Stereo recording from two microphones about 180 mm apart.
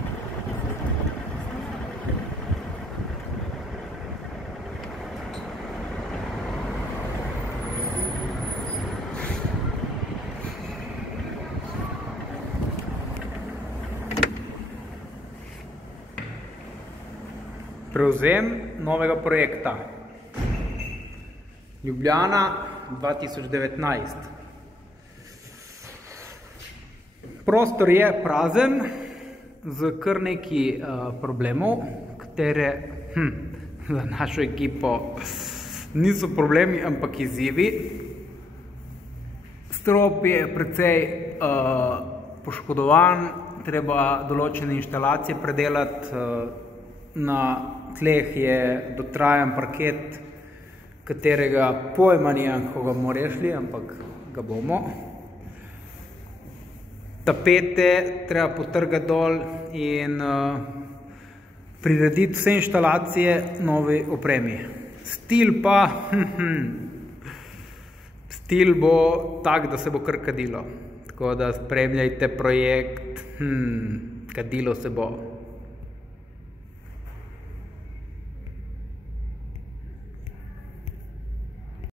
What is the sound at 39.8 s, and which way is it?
A man's voice, 15° left (ahead or behind).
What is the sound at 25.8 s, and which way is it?
Train, 15° right (ahead or behind).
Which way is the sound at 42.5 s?
10° left (ahead or behind).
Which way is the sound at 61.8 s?
Centre (ahead or behind).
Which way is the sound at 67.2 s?
Centre (ahead or behind).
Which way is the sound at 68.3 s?
5° right (ahead or behind).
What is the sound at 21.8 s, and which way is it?
A man's voice, 20° right (ahead or behind).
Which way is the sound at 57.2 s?
Centre (ahead or behind).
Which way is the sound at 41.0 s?
10° left (ahead or behind).